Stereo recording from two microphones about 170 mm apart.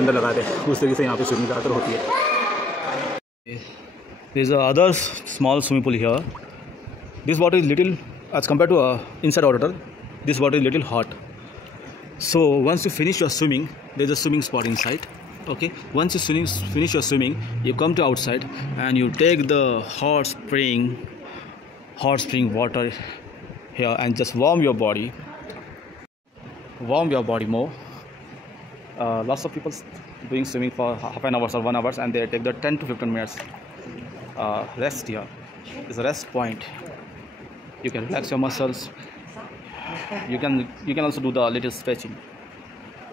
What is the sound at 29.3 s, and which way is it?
Speech, 5° right (ahead or behind).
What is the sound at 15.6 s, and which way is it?
Speech, 25° left (ahead or behind).